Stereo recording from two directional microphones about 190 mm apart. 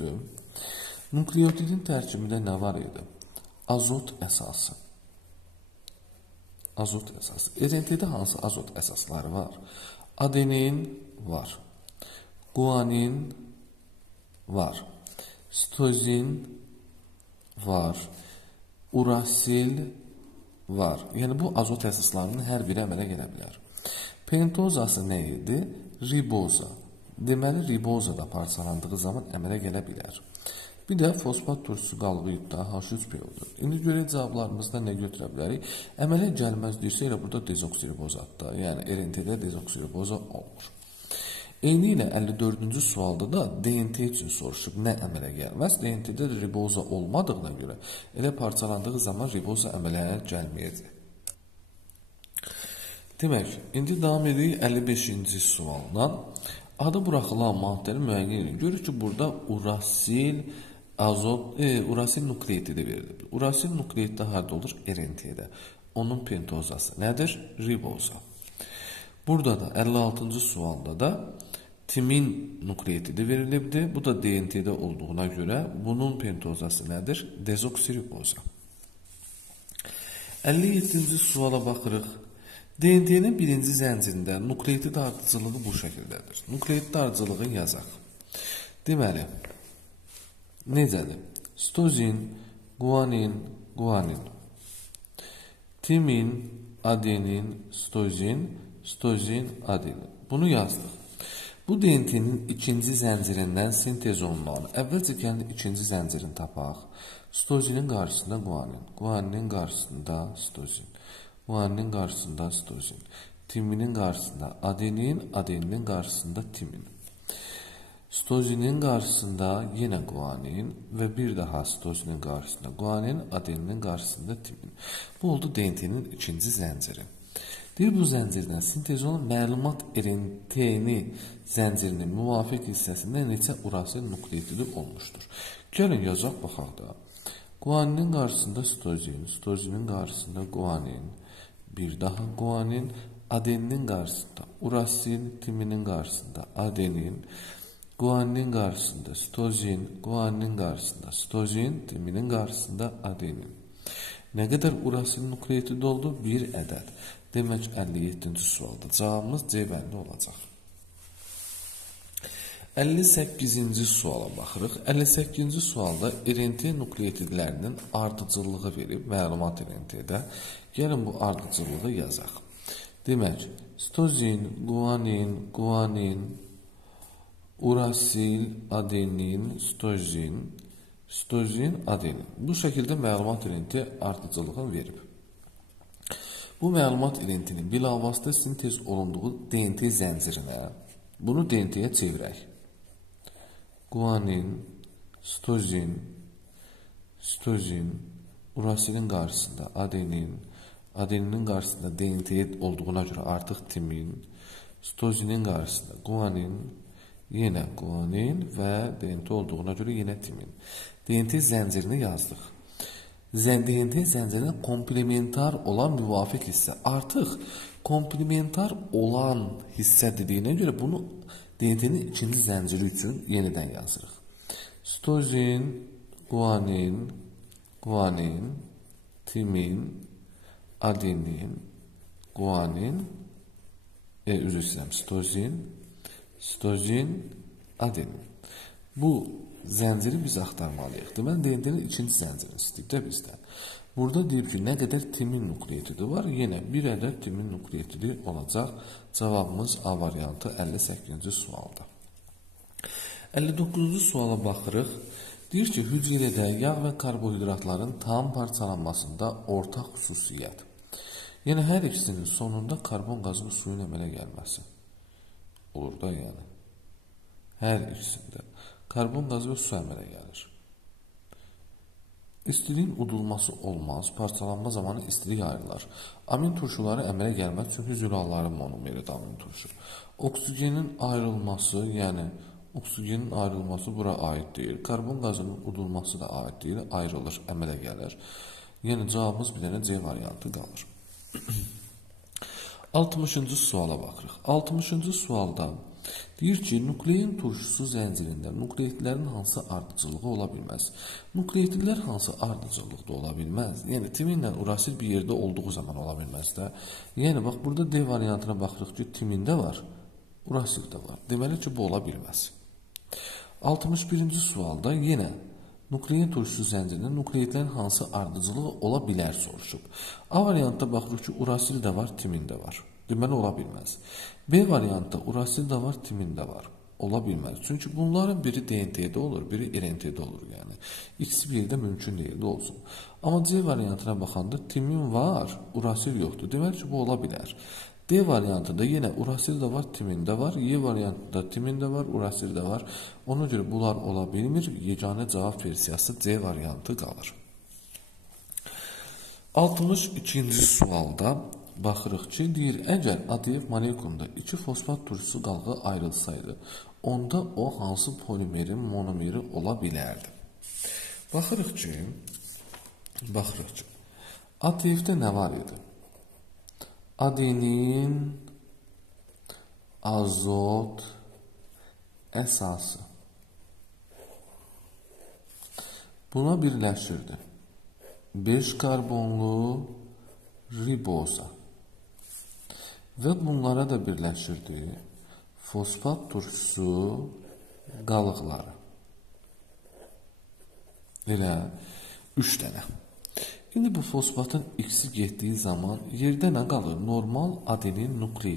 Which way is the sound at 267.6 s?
35° left (ahead or behind).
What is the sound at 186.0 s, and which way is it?
Speech, 30° left (ahead or behind).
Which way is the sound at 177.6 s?
30° left (ahead or behind).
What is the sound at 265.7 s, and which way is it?
Speech, 30° left (ahead or behind).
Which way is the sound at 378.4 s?
20° left (ahead or behind).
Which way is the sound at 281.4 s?
30° left (ahead or behind).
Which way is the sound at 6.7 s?
25° left (ahead or behind).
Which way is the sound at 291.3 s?
35° left (ahead or behind).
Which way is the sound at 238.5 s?
30° left (ahead or behind).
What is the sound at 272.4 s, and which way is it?
Speech, 25° left (ahead or behind).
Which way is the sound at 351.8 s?
35° left (ahead or behind).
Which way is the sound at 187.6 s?
30° left (ahead or behind).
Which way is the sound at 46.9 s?
30° left (ahead or behind).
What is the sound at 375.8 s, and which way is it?
A man's voice, 25° left (ahead or behind).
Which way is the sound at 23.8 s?
25° left (ahead or behind).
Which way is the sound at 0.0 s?
25° left (ahead or behind).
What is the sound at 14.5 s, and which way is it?
Speech, 30° left (ahead or behind).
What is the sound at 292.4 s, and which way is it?
A man's voice, 35° left (ahead or behind).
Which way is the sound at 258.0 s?
20° left (ahead or behind).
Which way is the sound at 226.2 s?
25° left (ahead or behind).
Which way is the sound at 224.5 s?
30° left (ahead or behind).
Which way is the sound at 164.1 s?
35° left (ahead or behind).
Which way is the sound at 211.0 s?
30° left (ahead or behind).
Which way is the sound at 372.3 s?
25° left (ahead or behind).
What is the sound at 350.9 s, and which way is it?
Speech, 50° left (ahead or behind).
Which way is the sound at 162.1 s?
40° left (ahead or behind).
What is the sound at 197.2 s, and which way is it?
A man's voice, 30° left (ahead or behind).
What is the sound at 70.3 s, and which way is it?
A man's voice, 35° left (ahead or behind).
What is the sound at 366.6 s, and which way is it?
Mantra, 25° left (ahead or behind).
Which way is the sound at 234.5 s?
30° left (ahead or behind).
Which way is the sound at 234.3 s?
35° left (ahead or behind).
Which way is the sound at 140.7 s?
30° left (ahead or behind).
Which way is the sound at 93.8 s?
30° left (ahead or behind).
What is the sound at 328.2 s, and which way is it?
A man's voice, 30° left (ahead or behind).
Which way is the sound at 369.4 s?
20° left (ahead or behind).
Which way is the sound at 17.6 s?
30° left (ahead or behind).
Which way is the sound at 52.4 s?
40° left (ahead or behind).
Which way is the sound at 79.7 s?
40° left (ahead or behind).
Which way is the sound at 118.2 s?
25° left (ahead or behind).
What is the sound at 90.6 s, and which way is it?
A man's voice, 30° left (ahead or behind).